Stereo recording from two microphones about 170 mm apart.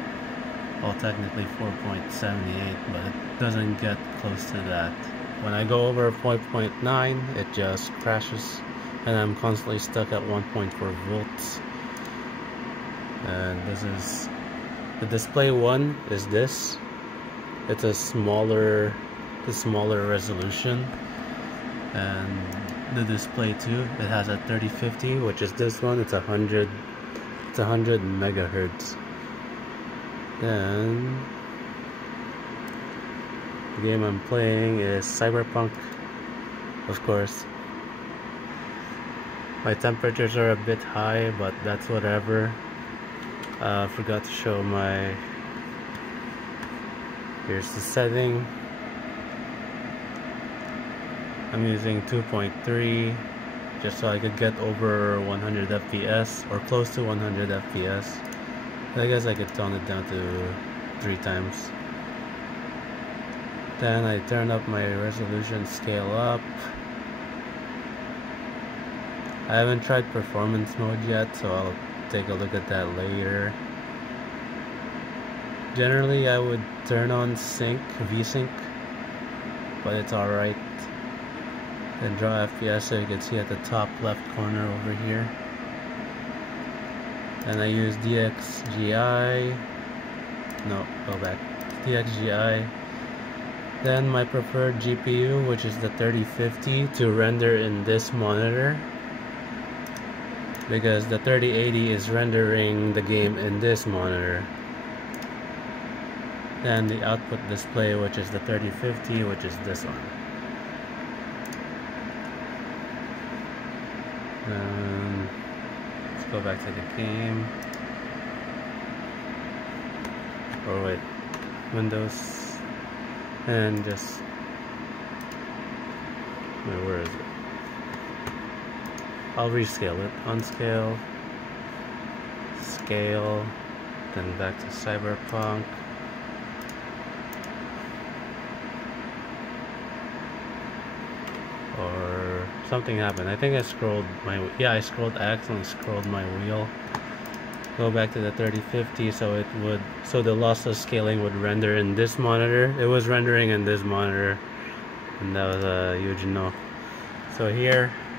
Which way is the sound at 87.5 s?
25° right (ahead or behind).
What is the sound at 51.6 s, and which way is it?
Speech, 15° right (ahead or behind).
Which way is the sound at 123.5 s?
15° right (ahead or behind).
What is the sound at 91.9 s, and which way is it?
Speech, 25° right (ahead or behind).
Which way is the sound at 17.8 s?
30° right (ahead or behind).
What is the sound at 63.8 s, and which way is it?
Speech, 20° right (ahead or behind).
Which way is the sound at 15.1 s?
20° right (ahead or behind).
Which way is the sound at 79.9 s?
25° right (ahead or behind).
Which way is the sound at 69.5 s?
25° right (ahead or behind).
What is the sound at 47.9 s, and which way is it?
Speech, 15° right (ahead or behind).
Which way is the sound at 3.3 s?
15° right (ahead or behind).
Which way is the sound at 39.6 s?
15° right (ahead or behind).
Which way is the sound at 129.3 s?
15° right (ahead or behind).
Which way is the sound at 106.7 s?
25° right (ahead or behind).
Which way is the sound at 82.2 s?
25° right (ahead or behind).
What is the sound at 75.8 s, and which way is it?
Speech, 25° right (ahead or behind).